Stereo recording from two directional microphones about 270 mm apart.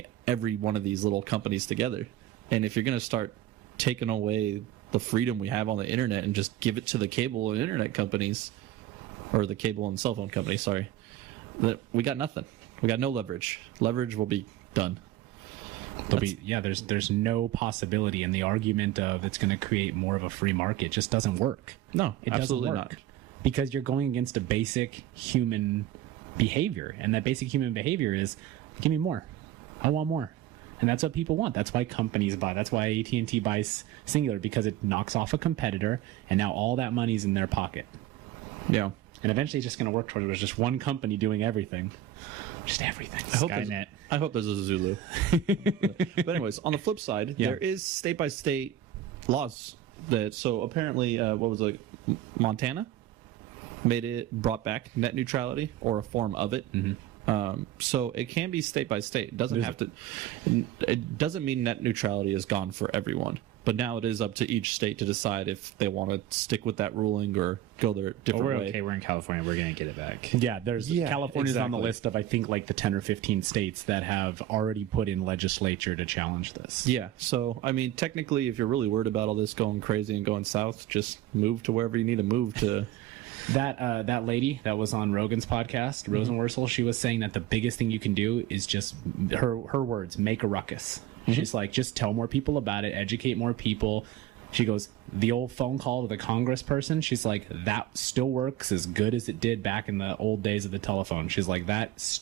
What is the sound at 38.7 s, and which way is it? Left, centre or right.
Speech, centre.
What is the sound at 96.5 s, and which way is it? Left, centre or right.
Speech, centre.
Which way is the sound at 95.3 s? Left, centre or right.
Right.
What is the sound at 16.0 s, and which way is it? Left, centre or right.
Speech, centre.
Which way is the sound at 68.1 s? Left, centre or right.
Centre.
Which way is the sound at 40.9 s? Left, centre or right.
Centre.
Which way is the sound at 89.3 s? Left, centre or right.
Centre.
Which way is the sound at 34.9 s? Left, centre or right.
Centre.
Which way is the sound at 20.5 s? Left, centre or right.
Centre.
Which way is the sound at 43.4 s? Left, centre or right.
Centre.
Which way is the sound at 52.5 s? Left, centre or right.
Centre.